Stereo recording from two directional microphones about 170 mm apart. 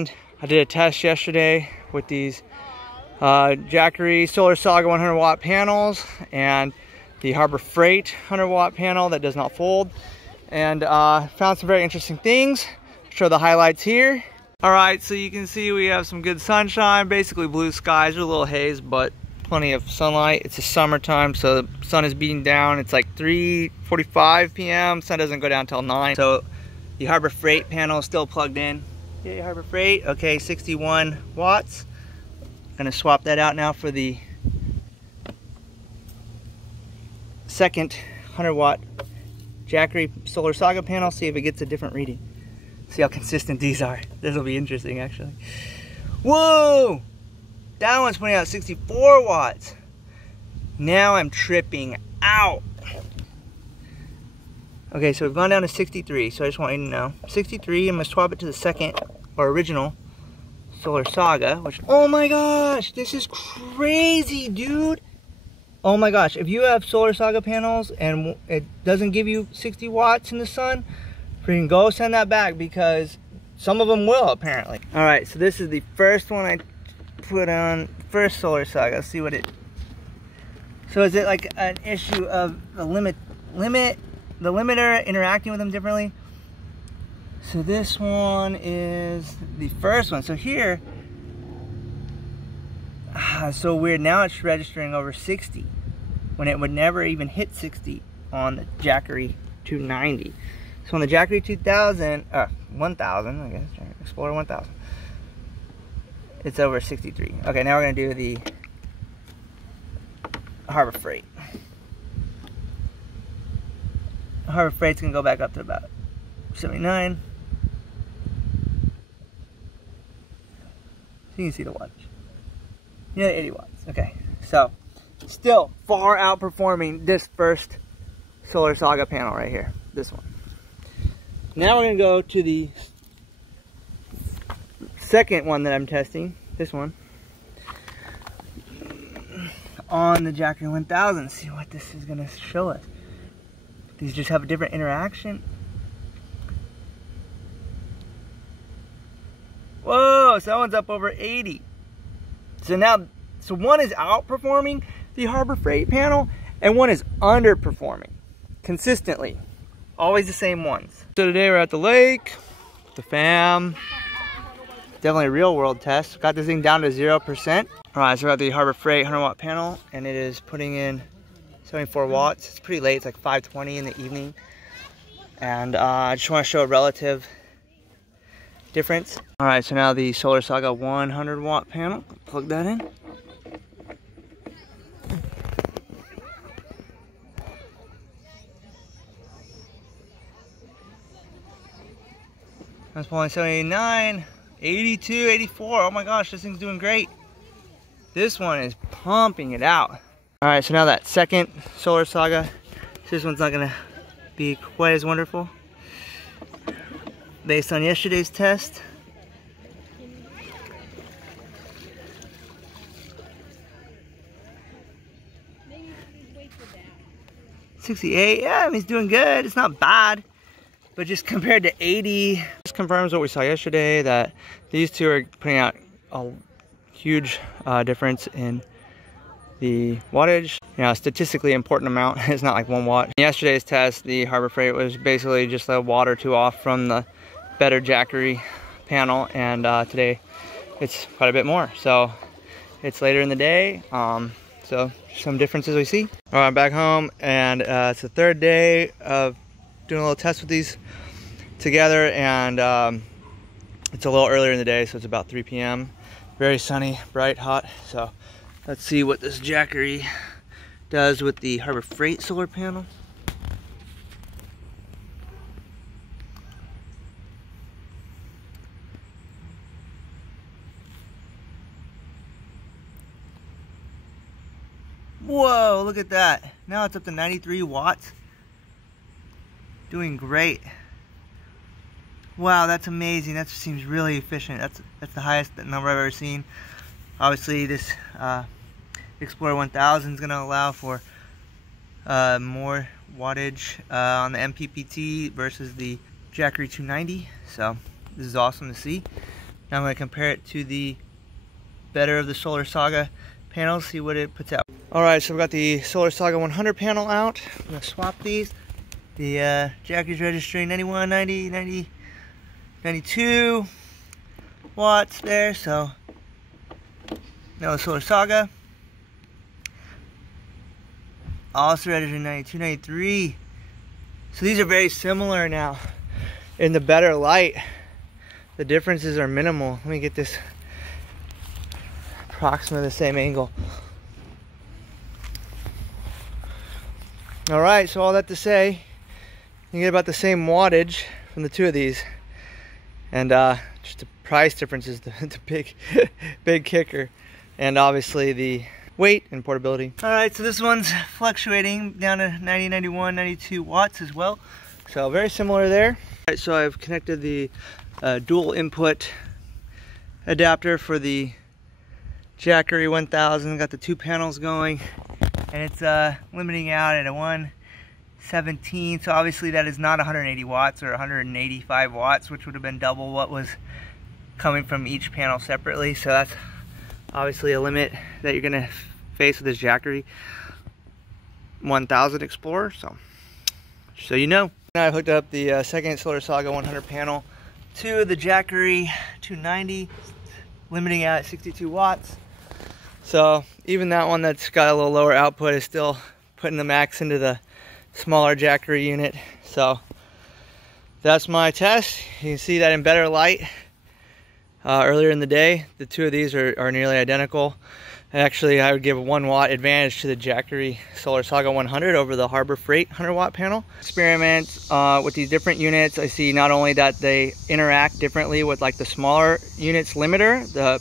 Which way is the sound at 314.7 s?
Centre (ahead or behind).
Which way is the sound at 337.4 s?
10° right (ahead or behind).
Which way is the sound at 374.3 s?
10° right (ahead or behind).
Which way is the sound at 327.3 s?
5° right (ahead or behind).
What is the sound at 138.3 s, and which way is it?
Wild animals, 10° left (ahead or behind).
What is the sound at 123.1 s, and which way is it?
Speech, 10° right (ahead or behind).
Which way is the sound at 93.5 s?
10° right (ahead or behind).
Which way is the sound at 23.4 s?
10° right (ahead or behind).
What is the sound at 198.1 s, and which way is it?
Speech, 5° right (ahead or behind).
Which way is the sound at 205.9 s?
5° right (ahead or behind).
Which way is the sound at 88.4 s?
25° right (ahead or behind).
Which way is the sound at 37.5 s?
Centre (ahead or behind).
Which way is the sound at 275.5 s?
20° left (ahead or behind).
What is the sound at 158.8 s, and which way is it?
Speech, 10° right (ahead or behind).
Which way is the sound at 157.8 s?
10° left (ahead or behind).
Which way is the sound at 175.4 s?
10° right (ahead or behind).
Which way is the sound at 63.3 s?
25° left (ahead or behind).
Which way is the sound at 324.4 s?
Centre (ahead or behind).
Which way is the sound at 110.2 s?
10° right (ahead or behind).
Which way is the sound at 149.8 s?
5° right (ahead or behind).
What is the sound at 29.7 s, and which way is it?
Speech, 5° right (ahead or behind).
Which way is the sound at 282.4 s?
5° left (ahead or behind).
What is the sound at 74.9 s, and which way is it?
Speech, 10° left (ahead or behind).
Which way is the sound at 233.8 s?
Centre (ahead or behind).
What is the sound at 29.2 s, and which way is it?
Speech, 20° left (ahead or behind).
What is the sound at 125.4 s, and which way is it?
Speech, 20° right (ahead or behind).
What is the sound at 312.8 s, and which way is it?
Speech, centre (ahead or behind).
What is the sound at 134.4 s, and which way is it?
Speech, 15° right (ahead or behind).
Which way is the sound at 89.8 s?
10° right (ahead or behind).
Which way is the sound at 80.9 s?
5° right (ahead or behind).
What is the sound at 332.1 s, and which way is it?
Speech, 10° right (ahead or behind).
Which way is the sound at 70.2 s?
Centre (ahead or behind).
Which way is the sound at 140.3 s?
5° right (ahead or behind).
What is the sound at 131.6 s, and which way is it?
Speech, 40° right (ahead or behind).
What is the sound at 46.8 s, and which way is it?
Speech, centre (ahead or behind).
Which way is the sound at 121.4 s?
10° right (ahead or behind).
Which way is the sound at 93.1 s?
10° right (ahead or behind).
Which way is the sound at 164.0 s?
20° right (ahead or behind).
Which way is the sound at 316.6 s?
Centre (ahead or behind).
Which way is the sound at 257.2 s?
5° left (ahead or behind).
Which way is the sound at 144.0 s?
10° right (ahead or behind).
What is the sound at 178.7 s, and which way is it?
Speech, 15° right (ahead or behind).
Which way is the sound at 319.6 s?
Centre (ahead or behind).